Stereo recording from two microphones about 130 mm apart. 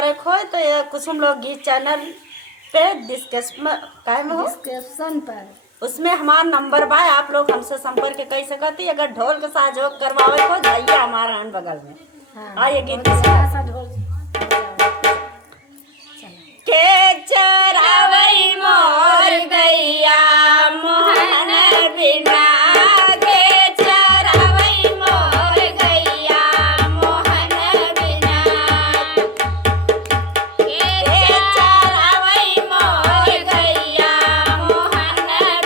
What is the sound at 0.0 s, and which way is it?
Speech, 30° right (ahead or behind).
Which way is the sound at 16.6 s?
35° right (ahead or behind).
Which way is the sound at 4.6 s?
25° left (ahead or behind).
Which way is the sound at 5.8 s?
30° right (ahead or behind).